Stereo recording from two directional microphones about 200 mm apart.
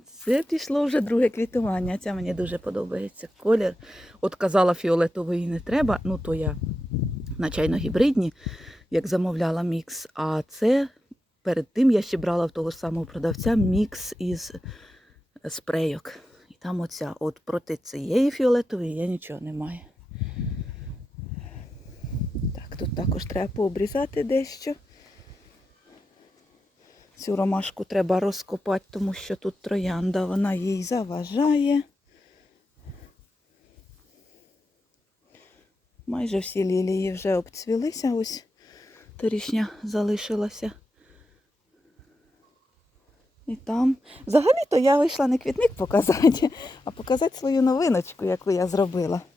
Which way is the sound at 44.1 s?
30° right (ahead or behind).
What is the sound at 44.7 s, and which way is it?
Speech, 15° right (ahead or behind).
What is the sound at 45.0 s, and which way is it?
Speech, centre (ahead or behind).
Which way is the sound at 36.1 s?
5° left (ahead or behind).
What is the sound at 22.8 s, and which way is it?
Speech, 20° left (ahead or behind).